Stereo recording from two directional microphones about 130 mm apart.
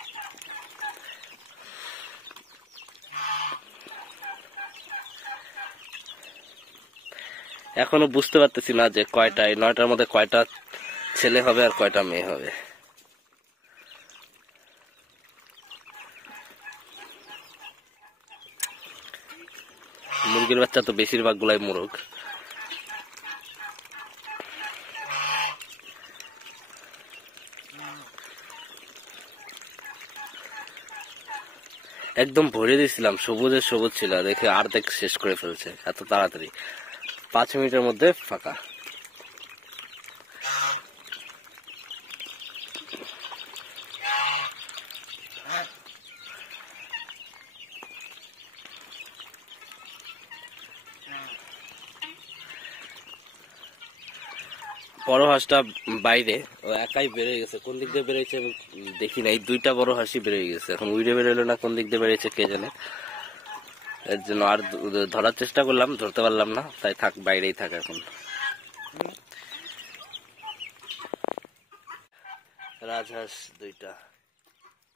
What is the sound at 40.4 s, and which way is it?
Duck, 50° left (ahead or behind).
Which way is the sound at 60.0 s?
25° left (ahead or behind).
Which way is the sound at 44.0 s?
70° left (ahead or behind).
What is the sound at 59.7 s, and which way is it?
Speech, 15° left (ahead or behind).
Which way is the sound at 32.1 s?
10° right (ahead or behind).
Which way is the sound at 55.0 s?
15° right (ahead or behind).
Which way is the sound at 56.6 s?
45° left (ahead or behind).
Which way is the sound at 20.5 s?
10° right (ahead or behind).